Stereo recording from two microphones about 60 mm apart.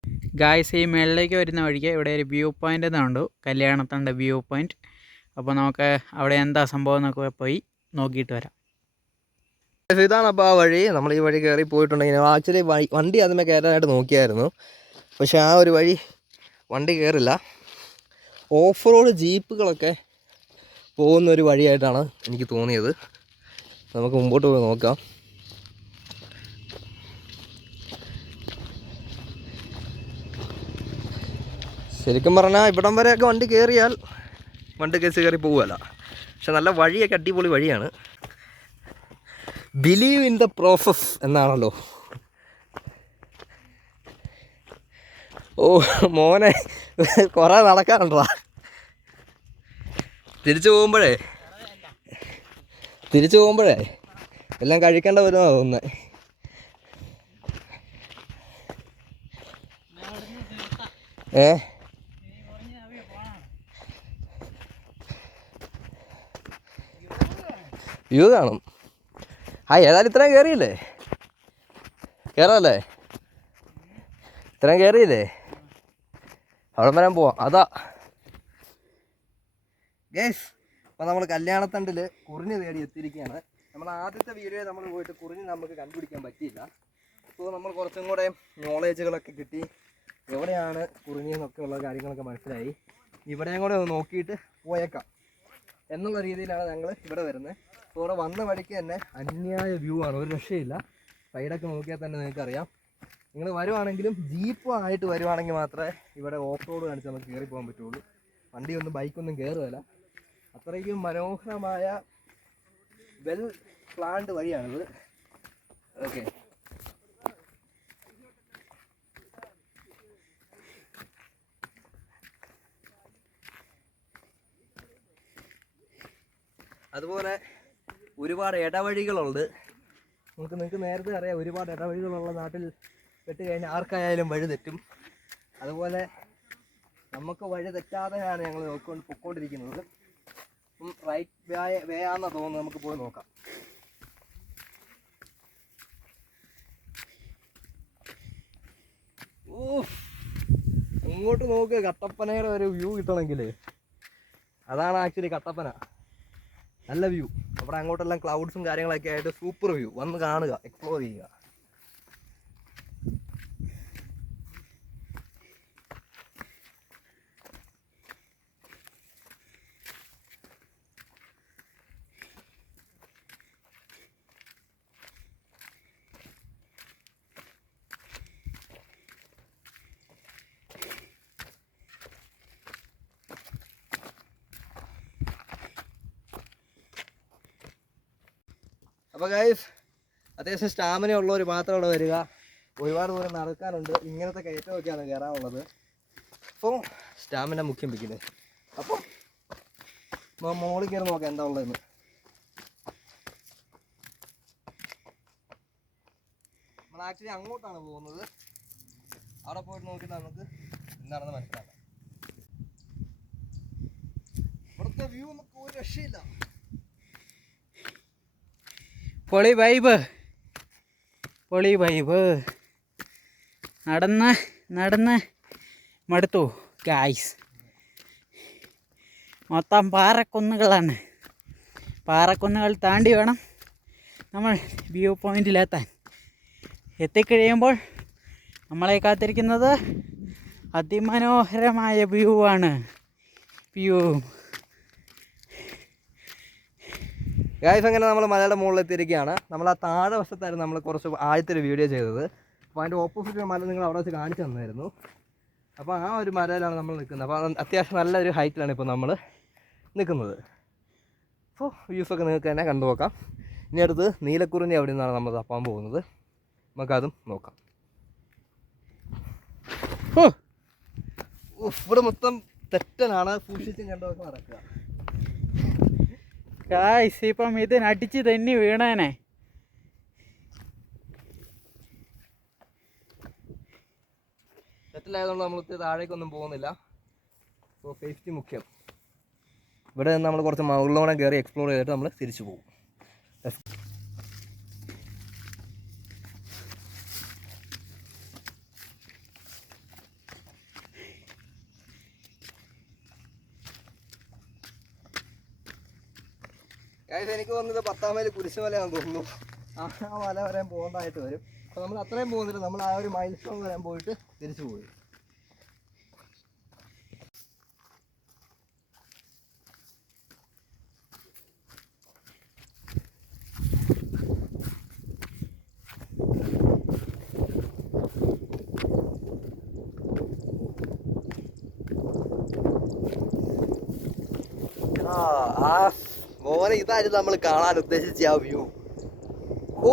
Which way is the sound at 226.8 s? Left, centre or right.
Right.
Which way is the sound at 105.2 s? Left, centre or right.
Right.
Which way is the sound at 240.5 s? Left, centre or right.
Right.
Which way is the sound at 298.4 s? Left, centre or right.
Centre.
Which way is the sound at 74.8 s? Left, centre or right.
Right.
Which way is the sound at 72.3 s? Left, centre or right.
Left.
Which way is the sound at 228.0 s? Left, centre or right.
Right.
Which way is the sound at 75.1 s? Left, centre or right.
Right.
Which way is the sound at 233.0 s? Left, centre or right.
Right.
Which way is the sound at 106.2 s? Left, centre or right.
Centre.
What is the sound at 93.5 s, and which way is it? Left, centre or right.
Speech, centre.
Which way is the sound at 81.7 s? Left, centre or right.
Right.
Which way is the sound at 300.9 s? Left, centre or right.
Right.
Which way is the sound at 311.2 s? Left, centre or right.
Left.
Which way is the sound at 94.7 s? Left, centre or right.
Centre.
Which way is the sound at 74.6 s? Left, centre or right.
Right.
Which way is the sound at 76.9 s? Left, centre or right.
Right.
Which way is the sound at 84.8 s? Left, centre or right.
Left.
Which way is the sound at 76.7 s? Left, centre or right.
Right.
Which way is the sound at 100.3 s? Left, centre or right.
Centre.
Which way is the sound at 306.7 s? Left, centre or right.
Centre.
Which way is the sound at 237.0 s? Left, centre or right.
Right.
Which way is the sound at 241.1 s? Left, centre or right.
Right.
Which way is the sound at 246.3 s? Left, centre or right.
Right.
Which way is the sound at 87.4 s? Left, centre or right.
Centre.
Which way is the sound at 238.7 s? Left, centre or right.
Right.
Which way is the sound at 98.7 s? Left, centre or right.
Centre.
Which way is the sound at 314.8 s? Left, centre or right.
Left.